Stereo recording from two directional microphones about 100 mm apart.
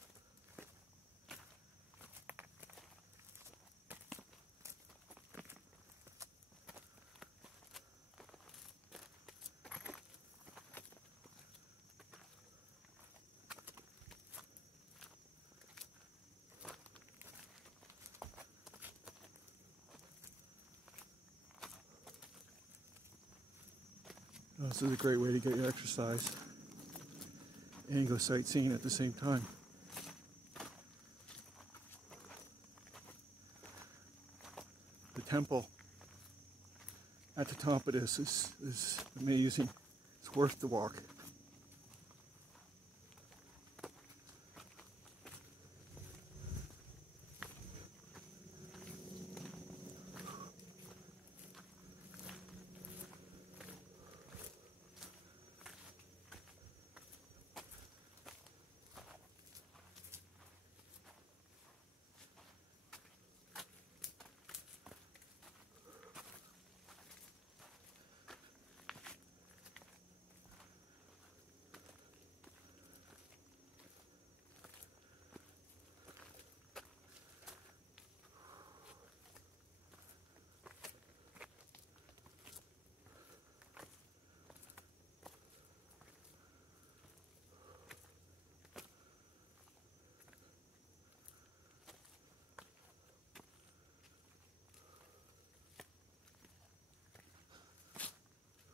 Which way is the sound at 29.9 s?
Centre (ahead or behind).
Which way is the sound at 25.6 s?
50° right (ahead or behind).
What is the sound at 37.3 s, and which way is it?
Speech, 40° right (ahead or behind).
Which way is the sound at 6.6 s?
10° right (ahead or behind).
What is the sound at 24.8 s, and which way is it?
Speech, 40° right (ahead or behind).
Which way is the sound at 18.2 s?
5° right (ahead or behind).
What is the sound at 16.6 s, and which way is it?
Walk, 5° left (ahead or behind).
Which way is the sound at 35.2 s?
40° right (ahead or behind).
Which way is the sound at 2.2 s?
20° right (ahead or behind).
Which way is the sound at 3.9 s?
20° right (ahead or behind).